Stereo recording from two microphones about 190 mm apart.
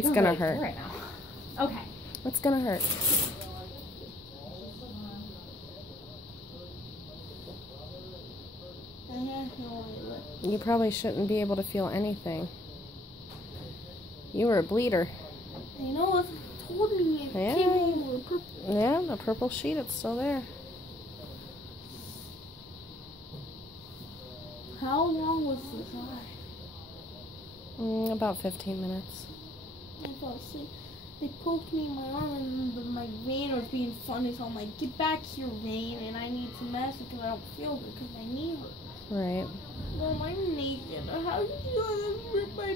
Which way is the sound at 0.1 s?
15° left (ahead or behind).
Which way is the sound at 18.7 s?
10° left (ahead or behind).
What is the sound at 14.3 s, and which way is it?
Speech, 15° left (ahead or behind).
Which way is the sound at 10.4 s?
15° left (ahead or behind).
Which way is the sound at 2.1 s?
15° left (ahead or behind).